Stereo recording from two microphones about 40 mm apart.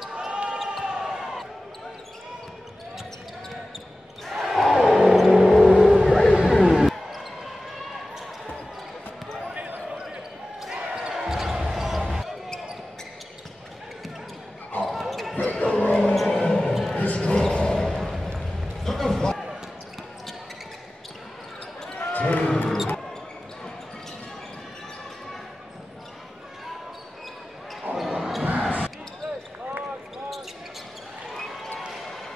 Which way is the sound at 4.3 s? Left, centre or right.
Centre.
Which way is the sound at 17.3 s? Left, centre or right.
Left.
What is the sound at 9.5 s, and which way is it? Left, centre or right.
Basketball bounce, right.